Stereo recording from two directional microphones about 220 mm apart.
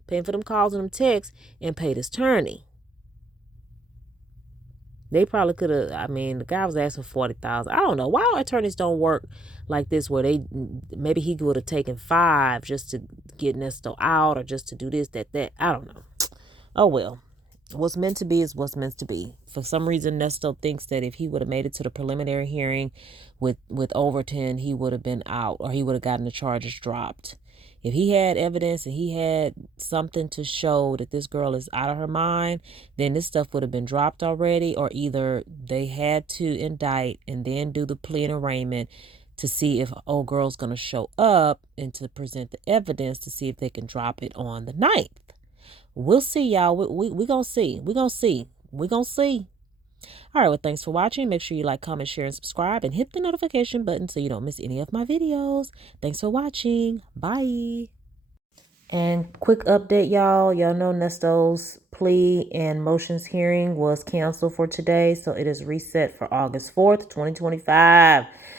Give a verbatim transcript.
paying for them calls and them texts, and paid his attorney. They probably could have, I mean, the guy was asking for forty thousand dollars. I don't know. Why attorneys don't work like this where they, maybe he would have taken five just to get Nesto out or just to do this, that, that. I don't know. Oh, well. What's meant to be is what's meant to be. For some reason, Nesto thinks that if he would have made it to the preliminary hearing with, with Overton, he would have been out or he would have gotten the charges dropped. If he had evidence and he had something to show that this girl is out of her mind, then this stuff would have been dropped already, or either they had to indict and then do the plea and arraignment to see if old girl's going to show up and to present the evidence to see if they can drop it on the ninth. We'll see, y'all. We, we, we gonna see. We gonna see. We gonna see. All right, well, thanks for watching. Make sure you like, comment, share, and subscribe, and hit the notification button so you don't miss any of my videos. Thanks for watching. Bye. And quick update, y'all. Y'all know Nesto's plea and motions hearing was canceled for today, so it is reset for August fourth, twenty twenty-five.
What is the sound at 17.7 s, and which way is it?
Speech, 15° right (ahead or behind).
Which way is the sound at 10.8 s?
5° right (ahead or behind).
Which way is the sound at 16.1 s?
15° right (ahead or behind).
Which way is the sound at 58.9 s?
20° right (ahead or behind).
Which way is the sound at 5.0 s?
5° right (ahead or behind).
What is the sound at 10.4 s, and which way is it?
Speech, 20° right (ahead or behind).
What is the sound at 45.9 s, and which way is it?
Speech, 20° right (ahead or behind).